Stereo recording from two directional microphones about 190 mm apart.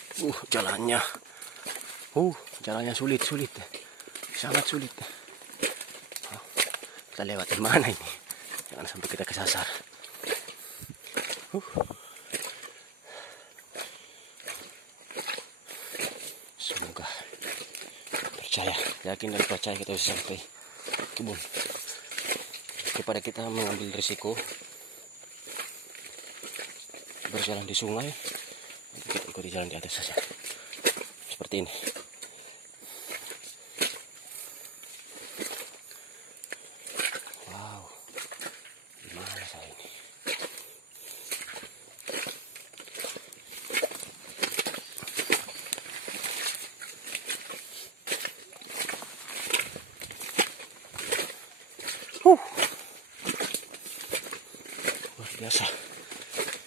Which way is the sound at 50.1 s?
45° right (ahead or behind).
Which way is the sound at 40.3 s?
55° right (ahead or behind).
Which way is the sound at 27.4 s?
30° left (ahead or behind).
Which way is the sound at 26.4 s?
55° right (ahead or behind).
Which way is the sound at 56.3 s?
50° right (ahead or behind).